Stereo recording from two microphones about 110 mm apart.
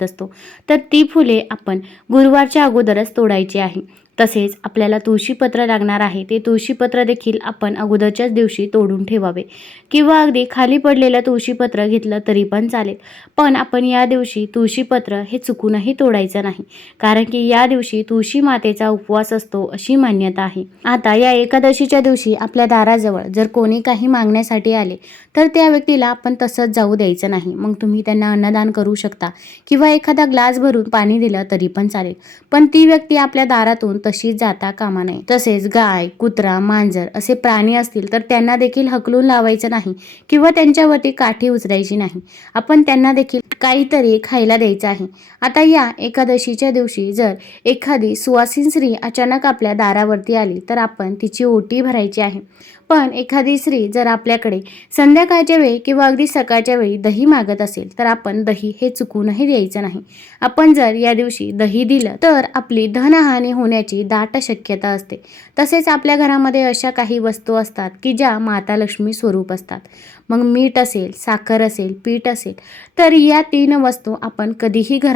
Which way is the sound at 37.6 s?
30° left (ahead or behind).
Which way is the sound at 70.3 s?
20° left (ahead or behind).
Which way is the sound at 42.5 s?
25° left (ahead or behind).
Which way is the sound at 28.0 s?
30° left (ahead or behind).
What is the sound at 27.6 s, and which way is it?
Speech, 20° left (ahead or behind).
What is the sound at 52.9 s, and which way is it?
A woman's voice, 25° left (ahead or behind).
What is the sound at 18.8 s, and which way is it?
A woman's voice, 10° left (ahead or behind).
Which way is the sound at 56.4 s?
30° left (ahead or behind).